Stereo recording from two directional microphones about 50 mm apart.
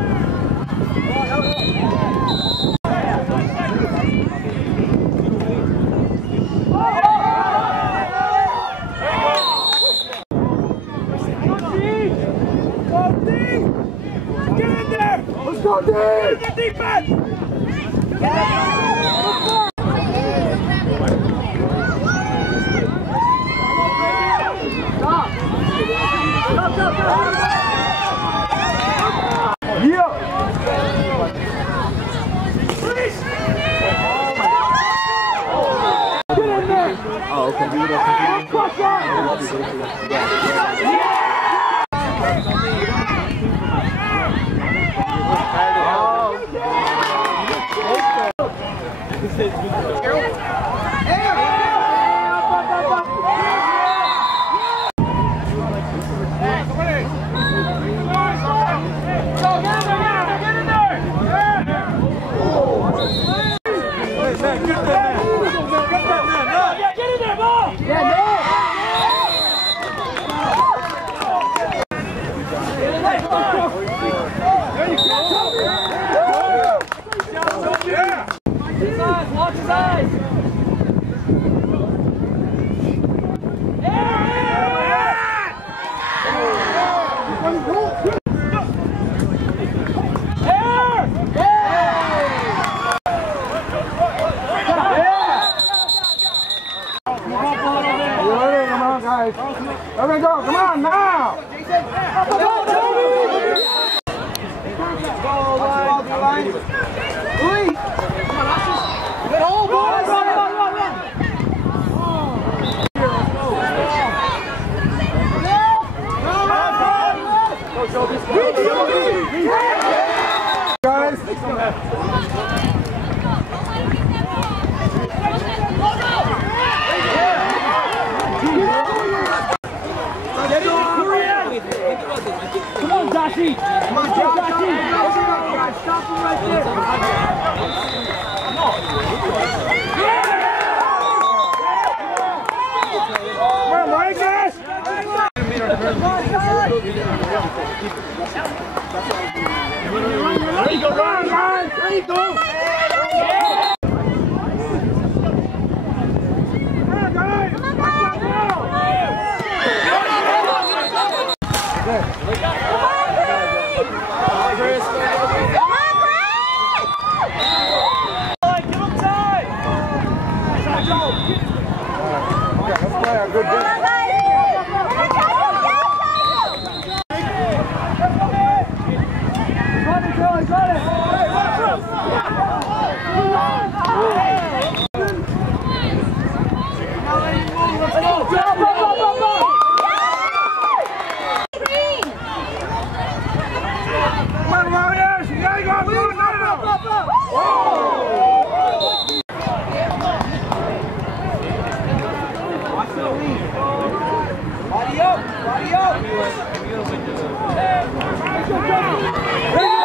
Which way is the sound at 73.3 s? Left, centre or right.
Right.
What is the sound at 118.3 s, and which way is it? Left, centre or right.
Chatter, right.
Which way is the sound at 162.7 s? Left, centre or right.
Right.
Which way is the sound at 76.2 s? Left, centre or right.
Right.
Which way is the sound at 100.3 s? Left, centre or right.
Left.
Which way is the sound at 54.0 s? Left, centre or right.
Right.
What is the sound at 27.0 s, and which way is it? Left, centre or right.
Run, right.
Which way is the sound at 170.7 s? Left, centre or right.
Right.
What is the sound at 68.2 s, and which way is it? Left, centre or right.
Vehicle, centre.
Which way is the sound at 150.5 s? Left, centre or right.
Right.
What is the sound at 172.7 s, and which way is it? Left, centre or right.
Run, right.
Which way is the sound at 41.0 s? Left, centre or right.
Left.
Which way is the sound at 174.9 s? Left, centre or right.
Right.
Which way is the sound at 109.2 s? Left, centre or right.
Right.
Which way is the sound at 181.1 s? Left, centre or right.
Right.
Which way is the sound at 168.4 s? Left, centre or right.
Right.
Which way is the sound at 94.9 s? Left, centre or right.
Right.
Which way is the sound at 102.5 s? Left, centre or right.
Right.